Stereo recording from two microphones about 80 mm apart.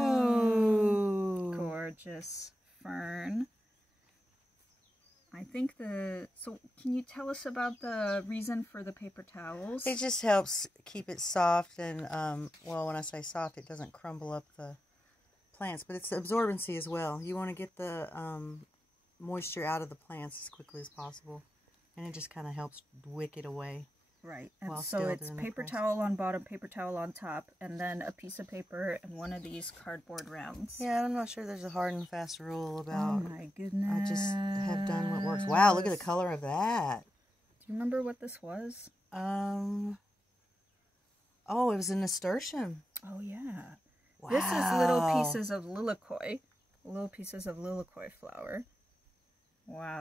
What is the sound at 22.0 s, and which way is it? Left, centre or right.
Speech, centre.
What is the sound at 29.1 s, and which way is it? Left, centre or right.
Speech, centre.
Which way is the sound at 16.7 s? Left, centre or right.
Left.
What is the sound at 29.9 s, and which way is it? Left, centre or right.
Speech, centre.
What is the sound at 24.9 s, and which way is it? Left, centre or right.
Speech, centre.